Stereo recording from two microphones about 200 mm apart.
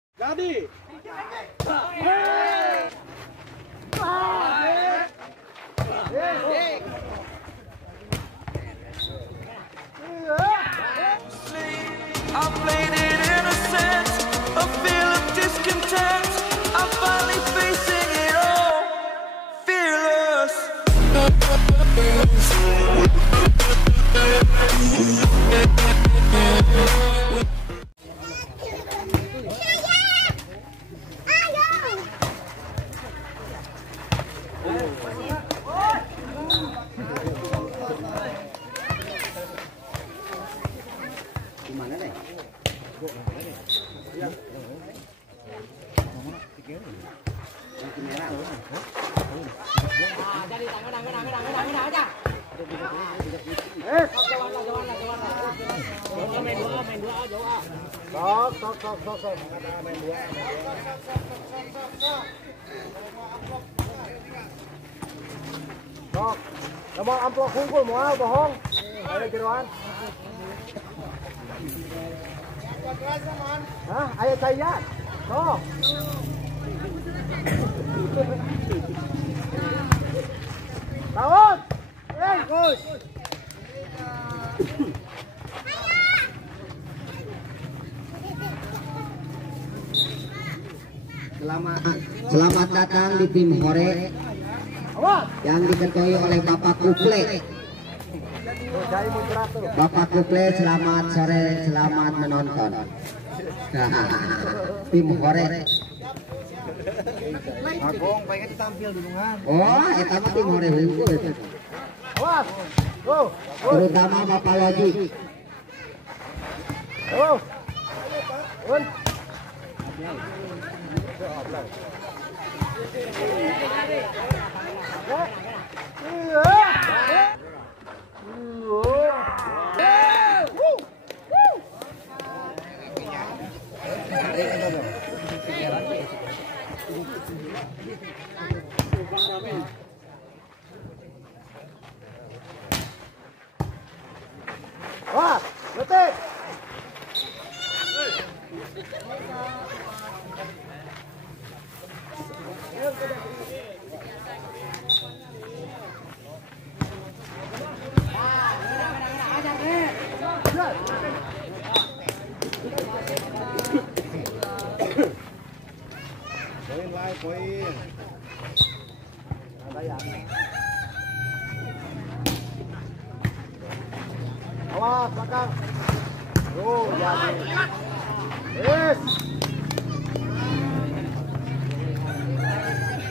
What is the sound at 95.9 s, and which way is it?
Speech, 55° right (ahead or behind).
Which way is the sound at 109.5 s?
55° right (ahead or behind).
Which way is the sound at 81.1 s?
15° right (ahead or behind).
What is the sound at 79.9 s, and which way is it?
Basketball bounce, 10° right (ahead or behind).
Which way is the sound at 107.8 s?
45° left (ahead or behind).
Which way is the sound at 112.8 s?
5° left (ahead or behind).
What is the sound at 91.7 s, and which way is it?
A man's voice, 55° right (ahead or behind).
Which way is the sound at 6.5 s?
50° left (ahead or behind).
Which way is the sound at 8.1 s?
10° right (ahead or behind).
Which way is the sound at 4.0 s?
10° right (ahead or behind).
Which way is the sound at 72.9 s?
25° right (ahead or behind).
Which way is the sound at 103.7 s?
55° right (ahead or behind).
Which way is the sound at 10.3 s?
10° right (ahead or behind).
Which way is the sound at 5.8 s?
Centre (ahead or behind).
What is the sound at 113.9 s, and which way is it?
A man's voice, 55° right (ahead or behind).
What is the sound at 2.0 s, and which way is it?
Crowd, 55° right (ahead or behind).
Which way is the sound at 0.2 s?
55° right (ahead or behind).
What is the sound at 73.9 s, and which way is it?
Speech, 15° right (ahead or behind).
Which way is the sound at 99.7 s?
55° right (ahead or behind).